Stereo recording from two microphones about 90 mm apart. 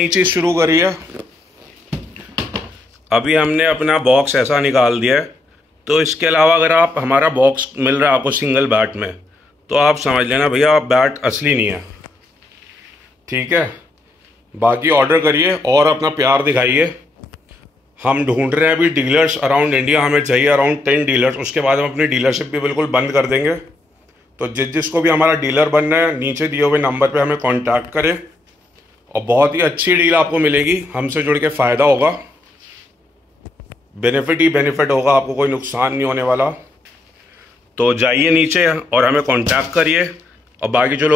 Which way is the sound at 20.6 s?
15° right (ahead or behind).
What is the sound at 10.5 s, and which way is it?
Speech, centre (ahead or behind).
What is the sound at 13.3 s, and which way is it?
Speech, 20° right (ahead or behind).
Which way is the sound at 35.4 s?
20° right (ahead or behind).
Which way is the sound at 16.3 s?
25° right (ahead or behind).